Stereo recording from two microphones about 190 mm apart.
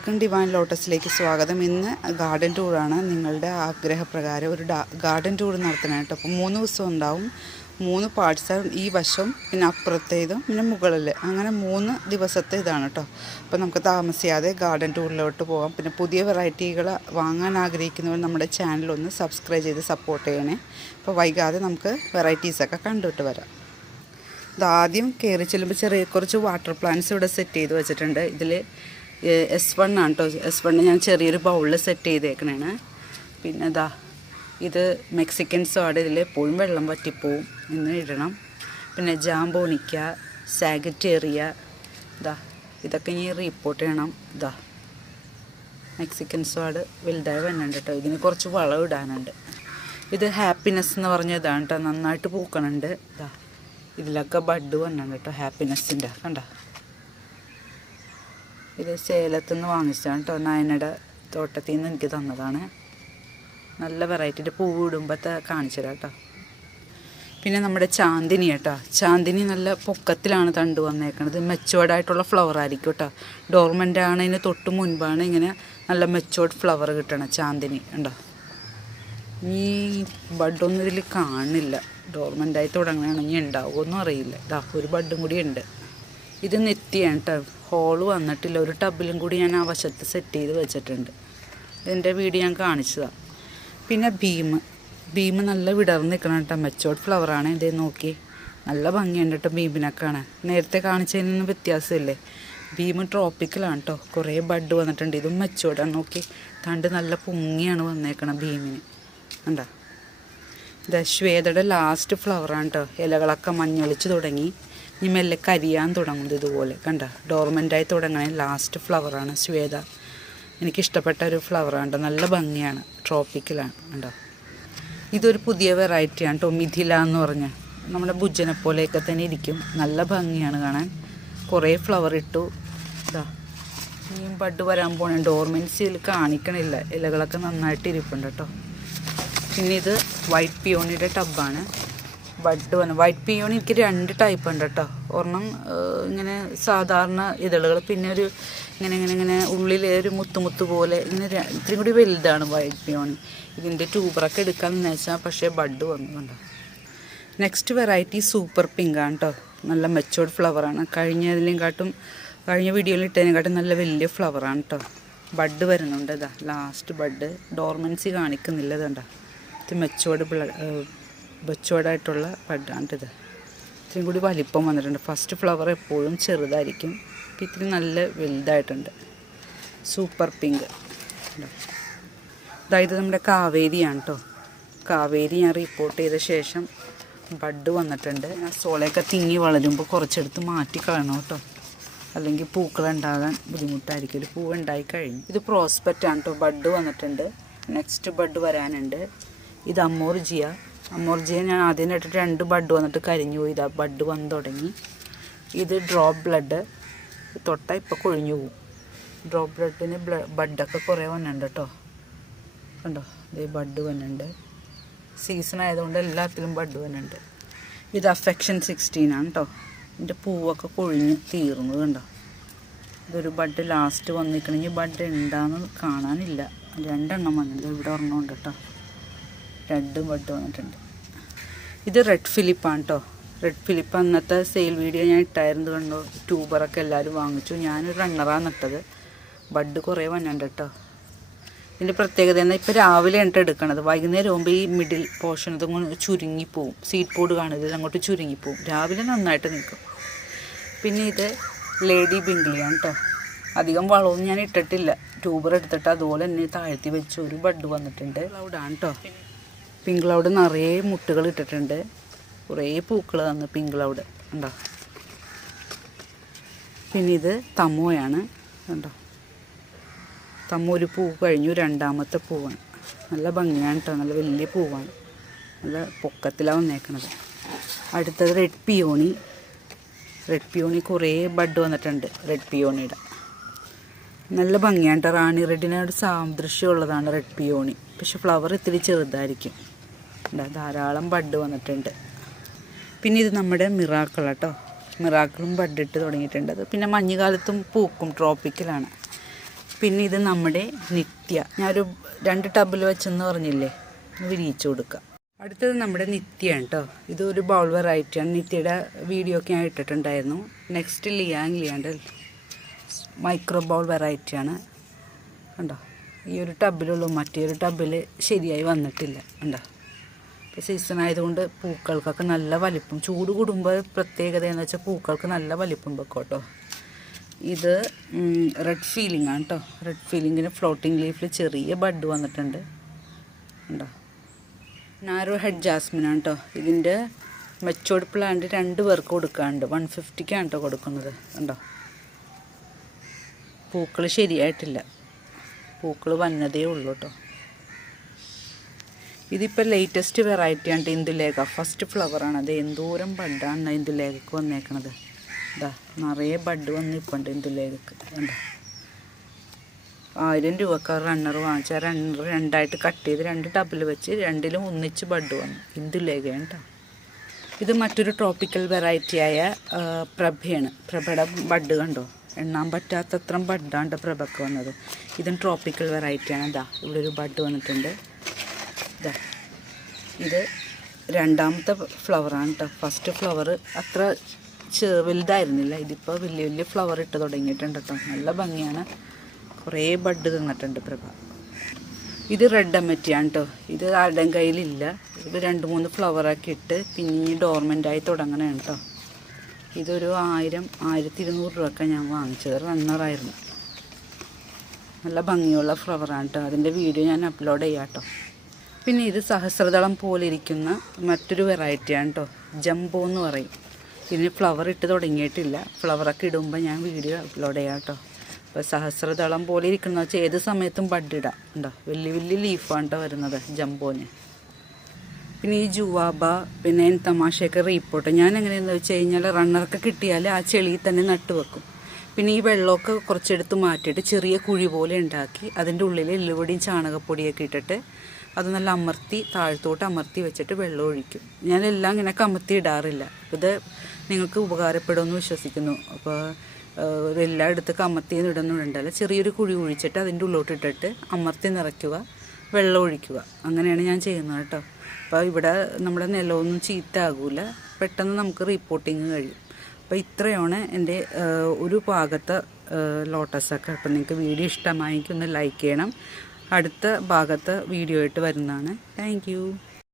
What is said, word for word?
Divine ലോട്ടസിലേക്ക് സ്വാഗതം. ഇന്ന് garden ടൂറാണ്. നിങ്ങളുടെ ആഗ്രഹപ്രകാരം ഒരു ഗാർഡൻ ടൂർ നടത്തണേട്ടോ. അപ്പോൾ മൂന്ന് ദിവസം ഉണ്ടാവും. മൂന്ന് പാർട്സാണ്, ഈ വശം, പിന്നെ അപ്പുറത്തേതും, പിന്നെ മുകളിൽ, അങ്ങനെ മൂന്ന് ദിവസത്തെ ഇതാണ് കേട്ടോ. അപ്പോൾ നമുക്ക് താമസിയാതെ ഗാർഡൻ ടൂറിലോട്ട് പോകാം. പിന്നെ പുതിയ വെറൈറ്റികൾ വാങ്ങാൻ ആഗ്രഹിക്കുന്നവർ നമ്മുടെ ചാനലൊന്ന് സബ്സ്ക്രൈബ് ചെയ്ത് സപ്പോർട്ട് ചെയ്യണേ. അപ്പോൾ വൈകാതെ നമുക്ക് വെറൈറ്റീസൊക്കെ കണ്ടിട്ട് വരാം. ഇതാദ്യം കയറി ചെല്ലുമ്പോൾ ചെറിയ കുറച്ച് വാട്ടർ പ്ലാന്റ്സ് ഇവിടെ സെറ്റ് ചെയ്ത് വെച്ചിട്ടുണ്ട്. ഇതിൽ എസ് വൺ ആണ് കേട്ടോ. എസ് വണ്ണ് ഞാൻ ചെറിയൊരു ബൗളിൽ സെറ്റ് ചെയ്തേക്കണേണ്. പിന്നെ ഇതാ ഇത് മെക്സിക്കൻ സോഡ. ഇതിൽ എപ്പോഴും വെള്ളം വറ്റിപ്പോവും, ഇന്ന് ഇടണം. പിന്നെ ജാംബോണിക്ക, സാഗറ്റേറിയ, ഇതാ ഇതൊക്കെ ഇനി റീപ്പോർട്ട് ചെയ്യണം. ഇതാ മെക്സിക്കൻ സോഡ് വലുതായി വന്നുണ്ട് കേട്ടോ. ഇതിന് കുറച്ച് വളം ഇടാനുണ്ട്. ഇത് ഹാപ്പിനെസ് എന്ന് പറഞ്ഞ ഇതാണ് കേട്ടോ. നന്നായിട്ട് പൂക്കണുണ്ട്. ഇതാ ഇതിലൊക്കെ ബഡ് വന്നുണ്ട് കേട്ടോ. ഹാപ്പിനെസ്സിൻ്റെ കണ്ട. ഇത് സേലത്തു നിന്ന് വാങ്ങിച്ചതാണ് കേട്ടോ. നയനയുടെ തോട്ടത്തിൽ നിന്ന് എനിക്ക് തന്നതാണ്. നല്ല വെറൈറ്റിയുടെ പൂവിടുമ്പത്തെ കാണിച്ചു തരാം കേട്ടോ. പിന്നെ നമ്മുടെ ചാന്ദിനി കേട്ടോ. ചാന്ദിനി നല്ല പൊക്കത്തിലാണ് തണ്ട് വന്നേക്കണത്. മെച്ചുവേർഡായിട്ടുള്ള ഫ്ലവർ ആയിരിക്കും കേട്ടോ. ഡോർമെൻ്റ് ആണതിന് തൊട്ട് മുൻപാണ് ഇങ്ങനെ നല്ല മെച്ചുവേർഡ് ഫ്ലവർ കിട്ടണം ചാന്ദിനി ഉണ്ടോ. ഈ ബഡൊന്നും ഇതിൽ കാണില്ല. ഡോർമെൻ്റായി തുടങ്ങുകയാണെങ്കിൽ ഉണ്ടാവുമൊന്നും അറിയില്ല. ഇതാ ഒരു ബഡും കൂടി ഉണ്ട്. ഇത് നെറ്റിയാണ് കേട്ടോ. ഹോള് വന്നിട്ടില്ല. ഒരു ടബിലും കൂടി ഞാൻ ആ വശത്ത് സെറ്റ് ചെയ്ത് വെച്ചിട്ടുണ്ട്. ഇതിൻ്റെ വീഡിയോ ഞാൻ കാണിച്ചതാണ്. പിന്നെ ഭീം ഭീം നല്ല വിടർന്ന് നിൽക്കണം കേട്ടോ. മെച്ചോർഡ് ഫ്ലവറാണ്. ഇതേ നോക്കി നല്ല ഭംഗിയുണ്ട് കേട്ടോ ഭീമിനെ കാണാൻ. നേരത്തെ കാണിച്ചതിൽ നിന്ന് വ്യത്യാസമില്ലേ. ഭീം ട്രോപ്പിക്കലാണ് കേട്ടോ. കുറേ ബഡ് വന്നിട്ടുണ്ട്. ഇതും മെച്ചോർഡാണ്. നോക്കി തണ്ട് നല്ല പൊങ്ങിയാണ് വന്നേക്കണം ഭീമിന് കണ്ടോ. ഇത് ശ്വേതയുടെ ലാസ്റ്റ് ഫ്ലവറാണ് കേട്ടോ. ഇലകളൊക്കെ മഞ്ഞളിച്ച് തുടങ്ങി. ഇനി മെല്ലെ കരിയാൻ തുടങ്ങുന്നത് ഇതുപോലെ കണ്ട. ഡോർമെൻ്റായി തുടങ്ങണേ ലാസ്റ്റ് ഫ്ലവറാണ് ശ്വേത. എനിക്കിഷ്ടപ്പെട്ട ഒരു ഫ്ലവറാണ് കേട്ടോ. നല്ല ഭംഗിയാണ്. ട്രോപ്പിക്കലാണ് കണ്ടോ. ഇതൊരു പുതിയ വെറൈറ്റിയാണ് കേട്ടോ. മിഥില എന്ന് പറഞ്ഞ നമ്മുടെ ഭുജനെ പോലെയൊക്കെ തന്നെ ഇരിക്കും. നല്ല ഭംഗിയാണ് കാണാൻ. കുറേ ഫ്ലവർ ഇട്ടു. ഇതാ ഈ ബഡ് വരാൻ പോണേ. ഡോർമെൻറ്റ്സ് ഇതിൽ കാണിക്കണില്ല. ഇലകളൊക്കെ നന്നായിട്ട് ഇരിപ്പുണ്ട് കേട്ടോ. പിന്നെ ഇത് വൈറ്റ് പിയോണിയുടെ ടബാണ്. ബഡ് വന്ന് വൈറ്റ് പിയോണി എനിക്ക് രണ്ട് ടൈപ്പ് ഉണ്ട് കേട്ടോ. ഒരെണ്ണം ഇങ്ങനെ സാധാരണ ഇതളുകൾ, പിന്നെ ഒരു ഇങ്ങനെ ഇങ്ങനെ ഇങ്ങനെ ഉള്ളിൽ ഒരു മുത്തുമുത്ത് പോലെ ഇങ്ങനെ ഇത്രയും കൂടി വലുതാണ് വൈറ്റ് പിയോണി. ഇതിൻ്റെ ട്യൂബറൊക്കെ എടുക്കാമെന്ന് വെച്ചാൽ പക്ഷേ ബഡ് വന്നു കണ്ടോ. നെക്സ്റ്റ് വെറൈറ്റി സൂപ്പർ പിങ്കാണ് കേട്ടോ. നല്ല മെച്ചോർഡ് ഫ്ലവറാണ്. കഴിഞ്ഞതിലും കാട്ടും കഴിഞ്ഞ വീഡിയോയിൽ ഇട്ടതിനെക്കാട്ടും നല്ല വലിയ ഫ്ലവറാണ് കേട്ടോ. ബഡ് വരുന്നുണ്ട്. ഇതാ ലാസ്റ്റ് ബഡ്. ഡോർമെൻസി കാണിക്കുന്നില്ല. ഇതുണ്ടോ. ഇത് മെച്ചോർഡ് ബ്ല ബച്ചോർഡായിട്ടുള്ള ബഡാണ് ഇത്. ഇത്രയും കൂടി വലിപ്പം വന്നിട്ടുണ്ട്. ഫസ്റ്റ് ഫ്ലവർ എപ്പോഴും ചെറുതായിരിക്കും. ഇപ്പം ഇത്തിരി നല്ല വലുതായിട്ടുണ്ട്. Super pink. അതായത് നമ്മുടെ കാവേരിയാണ് കേട്ടോ. കാവേരി ഞാൻ റിപ്പോർട്ട് ചെയ്ത ശേഷം ബഡ് വന്നിട്ടുണ്ട്. ആ സോളയൊക്കെ തിങ്ങി വളരുമ്പോൾ കുറച്ചെടുത്ത് മാറ്റി കളയണം കേട്ടോ. അല്ലെങ്കിൽ പൂക്കളുണ്ടാകാൻ ബുദ്ധിമുട്ടായിരിക്കും. ഒരു പൂവ് ഉണ്ടായി കഴിഞ്ഞു. ഇത് പ്രോസ്പെക്റ്റാണ് കേട്ടോ. ബഡ് വന്നിട്ടുണ്ട്. നെക്സ്റ്റ് ബഡ് വരാനുണ്ട്. ഇത് അമോർജിയ. അമോർജിയ ഞാൻ ആദ്യം ഇട്ടിട്ട് രണ്ട് ബഡ് വന്നിട്ട് കരിഞ്ഞു പോയി. ഇതാ ബഡ് വന്ന് തുടങ്ങി. ഇത് ഡ്രോപ്പ് ബ്ലഡ്. തൊട്ടാൽ ഇപ്പോൾ കൊഴിഞ്ഞു പോവും. ഡ്രോപ്പ് ബ്ലഡിന് ബ്ല ബഡൊക്കെ കുറേ വന്നുണ്ട് കേട്ടോ. കണ്ടോ ഇത് ബഡ് വന്നുണ്ട്. സീസൺ ആയതുകൊണ്ട് എല്ലാത്തിലും ബഡ് വന്നുണ്ട്. ഇത് അഫെക്ഷൻ സിക്സ്റ്റീനാണ് കേട്ടോ. ഇതിൻ്റെ പൂവൊക്കെ കൊഴിഞ്ഞ് തീർന്നു കണ്ടോ. ഇതൊരു ബഡ് ലാസ്റ്റ് വന്നിരിക്കണമെങ്കിൽ ബഡ് ഉണ്ടാന്ന് കാണാനില്ല. രണ്ടെണ്ണം വന്നിട്ടുണ്ട്. ഇവിടെ ഒരെണ്ണം ഉണ്ട് കേട്ടോ. രണ്ടും ബഡ് വന്നിട്ടുണ്ട്. ഇത് റെഡ് ഫിലിപ്പാണ് കേട്ടോ. റെഡ് ഫിലിപ്പ് അന്നത്തെ സെയിൽ വീഡിയോ ഞാൻ ഇട്ടായിരുന്നു കണ്ടോ. ട്യൂബറൊക്കെ എല്ലാവരും വാങ്ങിച്ചു. ഞാനൊരു റണ്ണറാണ് നട്ടത്. ബഡ് കുറേ വന്നുണ്ട് കേട്ടോ. ഇതിൻ്റെ പ്രത്യേകത എന്നാൽ ഇപ്പോൾ രാവിലെ ആണ് എടുക്കണത്. വൈകുന്നേരം ആകുമ്പോൾ ഈ മിഡിൽ പോർഷൻ ഇതങ്ങോട്ട് ചുരുങ്ങിപ്പോവും. സീഡ് പോഡ് കാണുന്നത് അങ്ങോട്ട് ചുരുങ്ങിപ്പോവും. രാവിലെ നന്നായിട്ട് നിൽക്കും. പിന്നെ ഇത് ലേഡി ബിംഗ്ലിയാണ് കേട്ടോ. അധികം വളമൊന്നും ഞാൻ ഇട്ടിട്ടില്ല. ട്യൂബർ എടുത്തിട്ട് അതുപോലെ തന്നെ താഴ്ത്തി വെച്ച് ഒരു ബഡ് വന്നിട്ടുണ്ട്. ക്ലൗഡാണ് കേട്ടോ. പിങ്ക് ക്ലൗഡ് നിറയെ മുട്ടുകൾ ഇട്ടിട്ടുണ്ട്. കുറേ പൂക്കൾ തന്നു പിങ്ക് ക്ലൗഡ് ഉണ്ടോ. പിന്നെ ഇത് തമ്മോയാണ് കണ്ടോ. തമ്മ ഒരു പൂ കഴിഞ്ഞു, രണ്ടാമത്തെ പൂവാണ്. നല്ല ഭംഗിയാണ് കേട്ടോ. നല്ല വലിയ പൂവാണ്. നല്ല പൊക്കത്തിലാണ് വന്നേക്കണത്. അടുത്തത് റെഡ് പിയോണി. റെഡ് പിയോണി കുറേ ബഡ് വന്നിട്ടുണ്ട്. റെഡ് പിയോണിയുടെ നല്ല ഭംഗിയാണ് കേട്ടോ. റാണി റെഡിനോട് സാദൃശ്യമുള്ളതാണ് റെഡ് പിയോണി. പക്ഷെ ഫ്ലവർ ഇത്തിരി ചെറുതായിരിക്കും. ധാരാളം ബഡ് വന്നിട്ടുണ്ട്. പിന്നെ ഇത് നമ്മുടെ മിറാക്കിൾ കേട്ടോ. മിറാക്കിളും ബഡിട്ട് തുടങ്ങിയിട്ടുണ്ട്. അത് പിന്നെ മഞ്ഞുകാലത്തും പൂക്കും, ട്രോപ്പിക്കലാണ്. പിന്നെ ഇത് നമ്മുടെ നിത്യ. ഞാനൊരു രണ്ട് ടബിൽ വെച്ചെന്ന് പറഞ്ഞില്ലേ, വിരിയിച്ചു കൊടുക്കുക. അടുത്തത് നമ്മുടെ നിത്യയാണ് കേട്ടോ. ഇതൊരു ബൗൾ വെറൈറ്റിയാണ്. നിത്യയുടെ വീഡിയോ ഒക്കെ ഞാൻ ഇട്ടിട്ടുണ്ടായിരുന്നു. നെക്സ്റ്റ് ലിയാങ് ലിയാണ്ട് മൈക്രോ ബൗൾ വെറൈറ്റിയാണ് കണ്ടോ. ഈ ഒരു ടബിലുള്ളൂ, മറ്റൊരു ടബിൽ ശരിയായി വന്നിട്ടില്ല കണ്ടോ. ഇപ്പോൾ സീസൺ ആയതുകൊണ്ട് പൂക്കൾക്കൊക്കെ നല്ല വലിപ്പം. ചൂട് കൂടുമ്പോൾ പ്രത്യേകത എന്ന് വെച്ചാൽ പൂക്കൾക്ക് നല്ല വലിപ്പം വെക്കും കേട്ടോ. ഇത് റെഡ് ഫീലിംഗ് ആണ് കേട്ടോ. റെഡ് ഫീലിങ്ങിന് ഫ്ലോട്ടിംഗ് ലീഫിൽ ചെറിയ ബഡ് വന്നിട്ടുണ്ട് കണ്ടോ. നാരോ ഹെഡ് ജാസ്മിനാണ് കേട്ടോ. ഇതിൻ്റെ മെച്ചോർഡ് പ്ലാന്റ് രണ്ട് പേർക്ക് കൊടുക്കാറുണ്ട്. വൺ ഫിഫ്റ്റിക്കാണ് കേട്ടോ കൊടുക്കുന്നത് കണ്ടോ. പൂക്കൾ ശരിയായിട്ടില്ല, പൂക്കൾ വന്നതേ ഉള്ളൂ കേട്ടോ. ഇതിപ്പോൾ ലേറ്റസ്റ്റ് വെറൈറ്റിയാണ് ഇന്ദുലേഖ. ഫസ്റ്റ് ഫ്ലവറാണ്. അത് എന്തോരം ബഡാണ് ഇന്ദുലേഖക്ക് വന്നേക്കണത്. ഇതാ നിറയെ ബഡ് വന്ന് ഇപ്പുണ്ട് ഇന്ദുലേഖക്ക് കണ്ടോ. ആയിരം രൂപക്ക് റണ്ണർ വാങ്ങിച്ചാൽ റണ്ണർ രണ്ടായിട്ട് കട്ട് ചെയ്ത് രണ്ട് ടബിൽ വെച്ച് രണ്ടിലും ഒന്നിച്ച് ബഡ് വന്നു. ഇന്ദുലേഖയാണ് കേട്ടോ. ഇത് മറ്റൊരു ട്രോപ്പിക്കൽ വെറൈറ്റിയായ പ്രഭയാണ്. പ്രഭയുടെ ബഡ് കണ്ടോ. എണ്ണാൻ പറ്റാത്തത്ര ബഡാണ്ട് പ്രഭക്ക് വന്നത്. ഇതും ട്രോപ്പിക്കൽ വെറൈറ്റിയാണ്. ഇതാ ഇവിടെ ഒരു ബഡ് വന്നിട്ടുണ്ട്. ഇതാ ഇത് രണ്ടാമത്തെ ഫ്ലവറാണ് കേട്ടോ. ഫസ്റ്റ് ഫ്ലവർ അത്ര ചെ വലുതായിരുന്നില്ല. ഇതിപ്പോൾ വലിയ വലിയ ഫ്ലവർ ഇട്ട് തുടങ്ങിയിട്ടുണ്ട് കേട്ടോ. നല്ല ഭംഗിയാണ്. കുറേ ബഡ് തന്നിട്ടുണ്ട് പ്രഭ. ഇത് റെഡ് അമറ്റിയാണ് കേട്ടോ. ഇത് ആരുടെയും കയ്യിലില്ല. ഇത് രണ്ട് മൂന്ന് ഫ്ലവറൊക്കെ ഇട്ട് പിന്നെ ഡോർമെൻ്റായി തുടങ്ങണതാണ് കേട്ടോ. ഇതൊരു ആയിരം ആയിരത്തി ഇരുന്നൂറ് രൂപയൊക്കെ ഞാൻ വാങ്ങിച്ചത്. റണ്ണറായിരുന്നു. നല്ല ഭംഗിയുള്ള ഫ്ലവറാണ് കേട്ടോ. അതിൻ്റെ വീഡിയോ ഞാൻ അപ്ലോഡ് ചെയ്യാം കേട്ടോ. പിന്നെ ഇത് സഹസ്രദളം പോലെ ഇരിക്കുന്ന മറ്റൊരു വെറൈറ്റിയാണ് കേട്ടോ. ജംബോ എന്ന് പറയും. ഇതിന് ഫ്ലവർ ഇട്ട് തുടങ്ങിയിട്ടില്ല. ഫ്ലവറൊക്കെ ഇടുമ്പോൾ ഞാൻ വീഡിയോ അപ്ലോഡ് ചെയ്യാം കേട്ടോ. അപ്പോൾ സഹസ്രദളം പോലെ ഇരിക്കുന്ന വെച്ചാൽ ഏത് സമയത്തും ബഡ് ഇടാം ഉണ്ടോ. വലിയ വലിയ ലീഫാണ് കേട്ടോ വരുന്നത് ജംബോന്. പിന്നെ ഈ ജുവാബ പിന്നെ തമാശയൊക്കെ റീപ്പോട്ട് ഞാൻ എങ്ങനെയാണെന്ന് വെച്ച് കഴിഞ്ഞാൽ റണ്ണറൊക്കെ കിട്ടിയാൽ ആ ചെളിയിൽ തന്നെ നട്ട് വെക്കും. പിന്നെ ഈ വെള്ളമൊക്കെ കുറച്ചെടുത്ത് മാറ്റിയിട്ട് ചെറിയ കുഴി പോലെ ഉണ്ടാക്കി അതിൻ്റെ ഉള്ളിൽ എല്ലുപൊടിയും ചാണകപ്പൊടിയൊക്കെ ഇട്ടിട്ട് അത് നല്ല അമർത്തി താഴത്തോട്ട് അമർത്തി വെച്ചിട്ട് വെള്ളം ഒഴിക്കും. ഞാനെല്ലാം ഇങ്ങനെ കമത്തി ഇടാറില്ല. ഇത് നിങ്ങൾക്ക് ഉപകാരപ്പെടുമെന്ന് വിശ്വസിക്കുന്നു. അപ്പോൾ എല്ലാം എടുത്ത് കമത്തി ഇടുന്നുണ്ടല്ലോ. ചെറിയൊരു കുഴി ഒഴിച്ചിട്ട് അതിൻ്റെ ഉള്ളോട്ട് ഇട്ടിട്ട് അമർത്തി നിറയ്ക്കുക, വെള്ളം ഒഴിക്കുക. അങ്ങനെയാണ് ഞാൻ ചെയ്യുന്നത് കേട്ടോ. അപ്പോൾ ഇവിടെ നമ്മുടെ നിലമൊന്നും ചീത്ത ആകില്ല. പെട്ടെന്ന് നമുക്ക് റിപ്പോർട്ടിങ് കഴിയും. അപ്പോൾ ഇത്രയാണ് എൻ്റെ ഒരു ഭാഗത്തെ ലോട്ടസൊക്കെ. അപ്പോൾ നിങ്ങൾക്ക് വീഡിയോ ഇഷ്ടമായെങ്കിൽ ഒന്ന് ലൈക്ക് ചെയ്യണം. അടുത്ത ഭാഗത്തെ വീഡിയോ ആയിട്ട് വരുന്നതാണ്. Thank you.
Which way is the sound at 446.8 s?
15° right (ahead or behind).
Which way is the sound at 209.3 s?
15° right (ahead or behind).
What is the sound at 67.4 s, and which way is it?
Speech, centre (ahead or behind).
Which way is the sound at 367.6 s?
Centre (ahead or behind).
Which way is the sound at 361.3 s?
15° right (ahead or behind).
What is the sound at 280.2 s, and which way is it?
Speech, 5° right (ahead or behind).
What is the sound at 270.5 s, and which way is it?
Speech, 5° right (ahead or behind).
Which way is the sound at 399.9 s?
5° right (ahead or behind).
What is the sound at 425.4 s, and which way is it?
Speech, 10° right (ahead or behind).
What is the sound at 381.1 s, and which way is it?
Speech, 5° right (ahead or behind).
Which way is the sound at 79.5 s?
5° left (ahead or behind).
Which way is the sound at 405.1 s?
5° right (ahead or behind).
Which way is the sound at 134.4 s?
5° right (ahead or behind).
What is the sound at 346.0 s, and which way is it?
Speech, centre (ahead or behind).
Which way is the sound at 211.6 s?
5° right (ahead or behind).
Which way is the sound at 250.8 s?
10° right (ahead or behind).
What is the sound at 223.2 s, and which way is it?
Speech, 5° right (ahead or behind).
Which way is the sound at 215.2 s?
15° right (ahead or behind).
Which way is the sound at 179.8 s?
Centre (ahead or behind).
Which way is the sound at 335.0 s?
Centre (ahead or behind).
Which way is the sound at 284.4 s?
10° right (ahead or behind).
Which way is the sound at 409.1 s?
5° right (ahead or behind).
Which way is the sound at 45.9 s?
Centre (ahead or behind).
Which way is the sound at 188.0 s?
5° right (ahead or behind).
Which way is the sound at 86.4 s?
Centre (ahead or behind).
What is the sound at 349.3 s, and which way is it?
Speech, 5° right (ahead or behind).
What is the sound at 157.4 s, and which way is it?
Speech, centre (ahead or behind).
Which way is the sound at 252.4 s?
5° right (ahead or behind).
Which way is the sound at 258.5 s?
5° right (ahead or behind).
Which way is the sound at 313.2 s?
10° right (ahead or behind).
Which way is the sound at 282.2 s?
10° right (ahead or behind).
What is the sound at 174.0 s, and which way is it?
Speech, 5° right (ahead or behind).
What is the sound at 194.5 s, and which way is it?
Speech, 5° right (ahead or behind).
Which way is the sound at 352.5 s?
Centre (ahead or behind).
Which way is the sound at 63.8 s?
5° left (ahead or behind).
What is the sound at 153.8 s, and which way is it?
Speech, 5° right (ahead or behind).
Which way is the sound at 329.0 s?
Centre (ahead or behind).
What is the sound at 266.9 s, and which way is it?
Speech, 15° right (ahead or behind).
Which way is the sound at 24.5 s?
Centre (ahead or behind).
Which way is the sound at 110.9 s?
Centre (ahead or behind).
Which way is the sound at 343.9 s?
Centre (ahead or behind).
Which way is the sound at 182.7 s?
5° right (ahead or behind).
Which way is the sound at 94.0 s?
Centre (ahead or behind).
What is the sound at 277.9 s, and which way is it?
Speech, 10° right (ahead or behind).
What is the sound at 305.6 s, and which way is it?
Speech, 5° right (ahead or behind).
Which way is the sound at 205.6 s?
10° right (ahead or behind).